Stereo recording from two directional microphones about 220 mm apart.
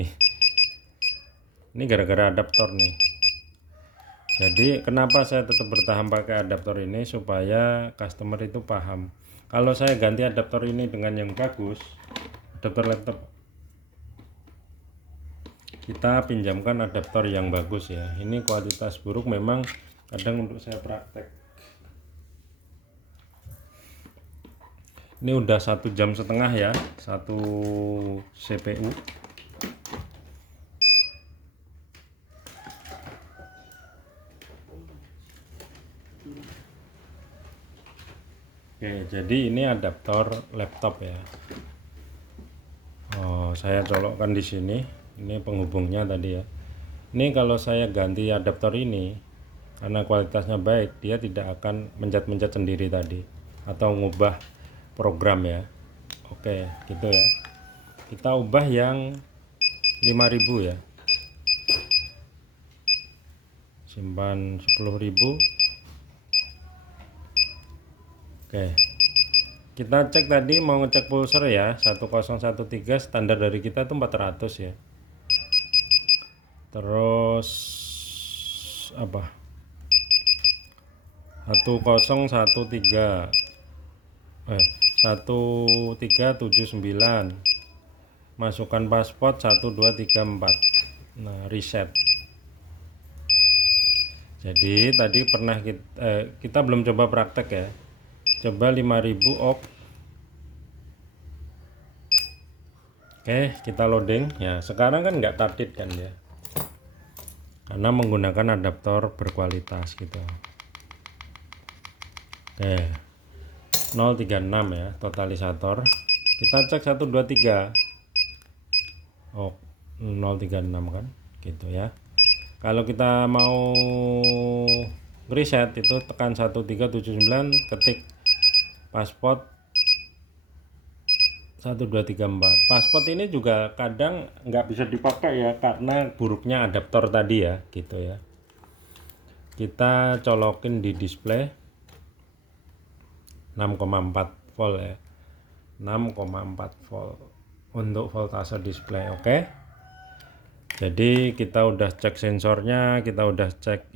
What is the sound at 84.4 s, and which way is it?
Speech, 35° right (ahead or behind).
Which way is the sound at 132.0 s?
35° right (ahead or behind).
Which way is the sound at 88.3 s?
35° right (ahead or behind).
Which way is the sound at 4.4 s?
35° right (ahead or behind).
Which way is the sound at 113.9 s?
30° right (ahead or behind).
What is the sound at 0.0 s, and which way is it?
Alarm, 35° right (ahead or behind).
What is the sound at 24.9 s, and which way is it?
Speech, 25° right (ahead or behind).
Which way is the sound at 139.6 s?
30° right (ahead or behind).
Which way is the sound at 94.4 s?
35° right (ahead or behind).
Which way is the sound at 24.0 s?
25° right (ahead or behind).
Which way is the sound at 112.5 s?
35° right (ahead or behind).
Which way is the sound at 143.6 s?
25° right (ahead or behind).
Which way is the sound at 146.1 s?
25° right (ahead or behind).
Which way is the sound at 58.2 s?
30° right (ahead or behind).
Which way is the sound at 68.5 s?
35° right (ahead or behind).